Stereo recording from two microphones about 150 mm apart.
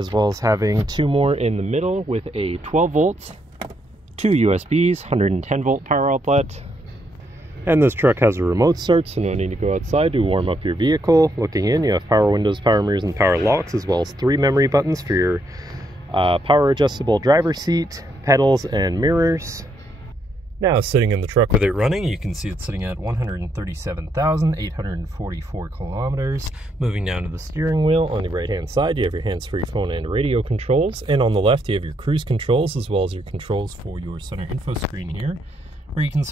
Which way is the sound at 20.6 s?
30° right (ahead or behind).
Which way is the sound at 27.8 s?
35° right (ahead or behind).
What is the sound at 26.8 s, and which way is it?
Speech, 5° right (ahead or behind).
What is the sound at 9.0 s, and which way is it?
Speech, 45° right (ahead or behind).